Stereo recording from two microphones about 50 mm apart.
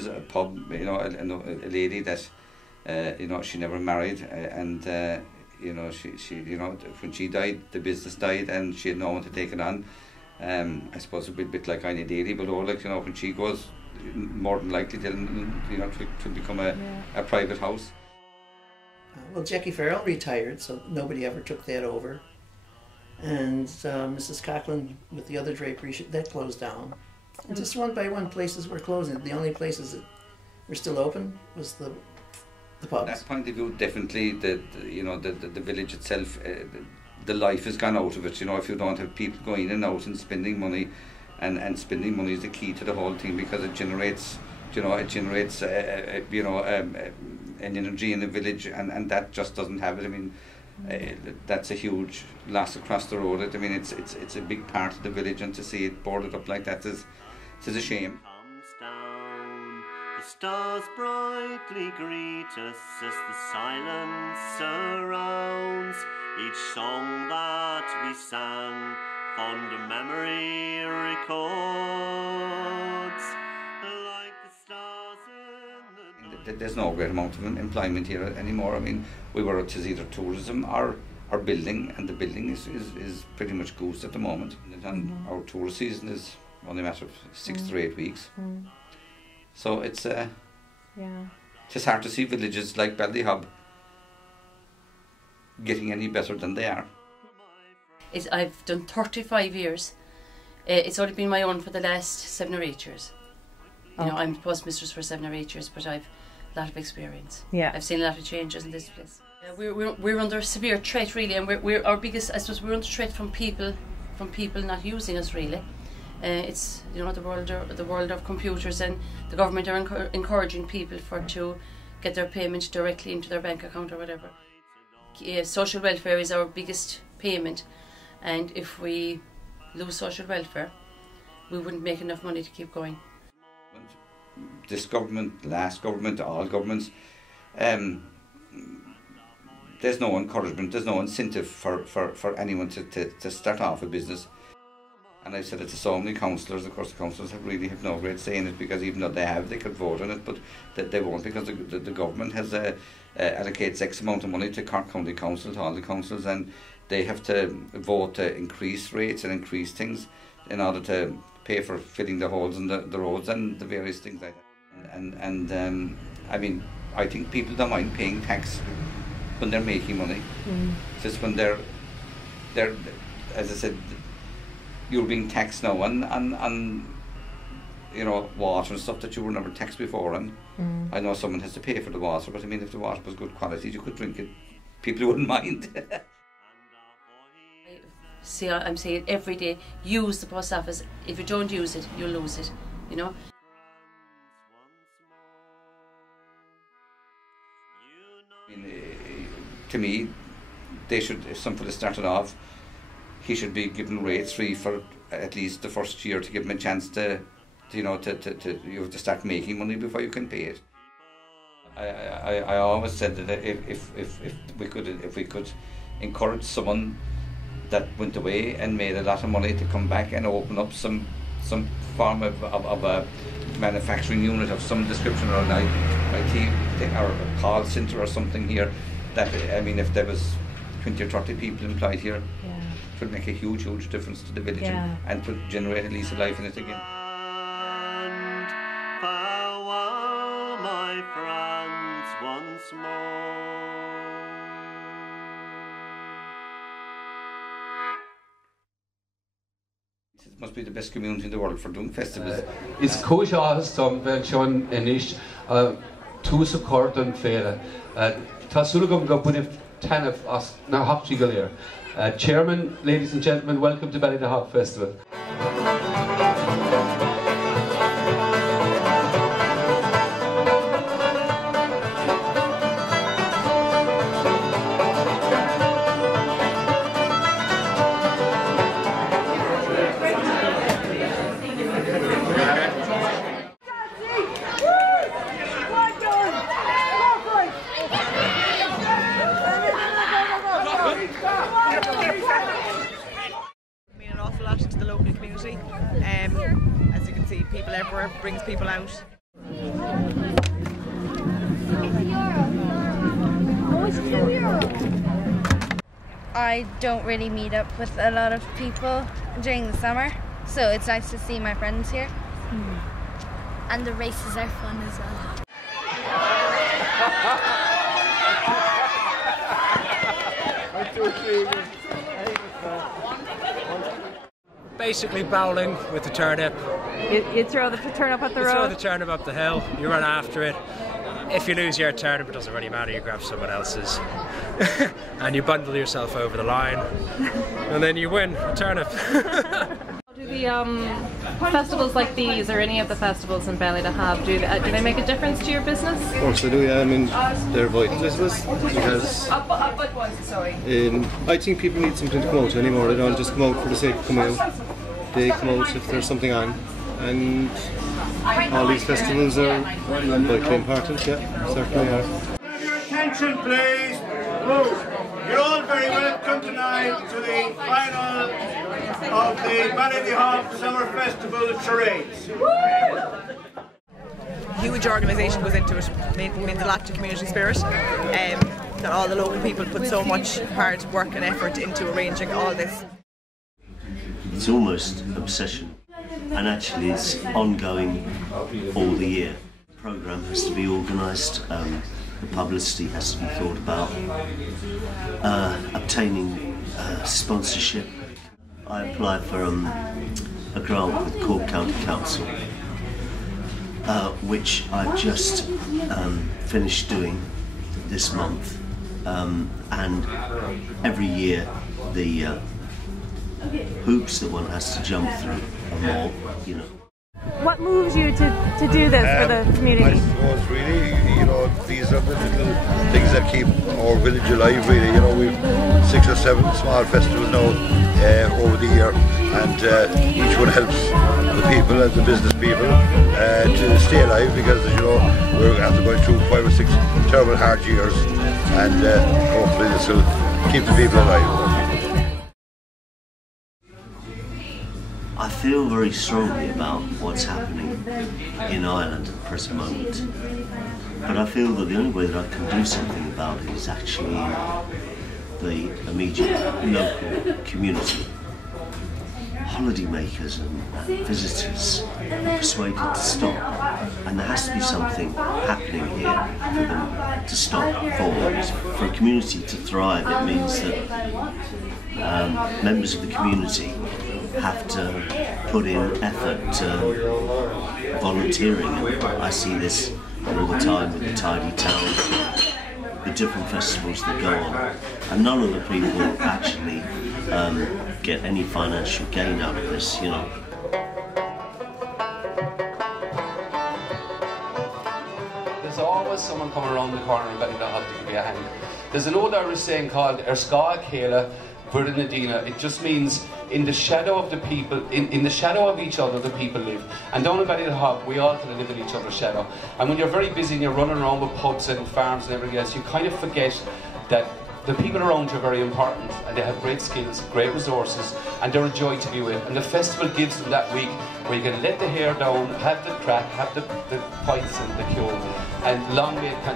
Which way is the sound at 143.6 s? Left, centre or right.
Centre.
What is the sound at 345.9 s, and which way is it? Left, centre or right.
A woman's voice, centre.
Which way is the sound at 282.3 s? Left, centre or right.
Centre.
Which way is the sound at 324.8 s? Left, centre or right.
Centre.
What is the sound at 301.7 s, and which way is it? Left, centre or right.
Vehicle, right.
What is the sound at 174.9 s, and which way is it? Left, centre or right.
Speech, centre.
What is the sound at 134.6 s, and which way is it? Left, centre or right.
Speech, centre.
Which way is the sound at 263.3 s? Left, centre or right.
Centre.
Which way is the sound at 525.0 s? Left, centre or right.
Centre.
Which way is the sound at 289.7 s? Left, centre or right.
Centre.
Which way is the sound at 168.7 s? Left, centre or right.
Left.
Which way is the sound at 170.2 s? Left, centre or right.
Left.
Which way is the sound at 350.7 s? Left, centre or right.
Centre.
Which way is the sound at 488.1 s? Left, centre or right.
Centre.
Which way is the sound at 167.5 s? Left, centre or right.
Centre.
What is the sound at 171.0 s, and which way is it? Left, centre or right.
A man's voice, centre.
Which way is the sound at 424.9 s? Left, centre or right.
Right.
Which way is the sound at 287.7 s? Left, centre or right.
Left.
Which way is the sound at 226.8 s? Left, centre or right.
Left.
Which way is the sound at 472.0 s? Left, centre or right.
Centre.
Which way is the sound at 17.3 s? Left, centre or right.
Centre.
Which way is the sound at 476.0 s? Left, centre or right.
Centre.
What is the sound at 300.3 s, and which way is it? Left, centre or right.
Music, centre.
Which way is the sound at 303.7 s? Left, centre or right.
Left.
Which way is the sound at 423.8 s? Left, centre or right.
Left.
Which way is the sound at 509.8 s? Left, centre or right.
Centre.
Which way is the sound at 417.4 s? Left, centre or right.
Left.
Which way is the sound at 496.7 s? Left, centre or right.
Right.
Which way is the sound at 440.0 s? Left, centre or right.
Right.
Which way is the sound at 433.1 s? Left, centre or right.
Centre.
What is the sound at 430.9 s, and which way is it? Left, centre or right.
Music, right.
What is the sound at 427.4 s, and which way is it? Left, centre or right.
Speech, right.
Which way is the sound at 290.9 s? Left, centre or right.
Left.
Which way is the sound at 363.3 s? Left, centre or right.
Centre.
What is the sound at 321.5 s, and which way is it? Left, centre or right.
Speech, left.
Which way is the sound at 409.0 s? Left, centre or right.
Centre.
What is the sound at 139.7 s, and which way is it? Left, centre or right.
Speech, centre.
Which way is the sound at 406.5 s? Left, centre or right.
Centre.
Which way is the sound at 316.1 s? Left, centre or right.
Left.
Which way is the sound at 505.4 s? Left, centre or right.
Right.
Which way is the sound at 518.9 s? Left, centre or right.
Right.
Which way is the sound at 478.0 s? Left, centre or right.
Centre.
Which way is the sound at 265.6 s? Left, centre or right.
Centre.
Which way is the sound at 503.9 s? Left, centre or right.
Right.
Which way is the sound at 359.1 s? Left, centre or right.
Centre.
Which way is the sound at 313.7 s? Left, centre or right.
Centre.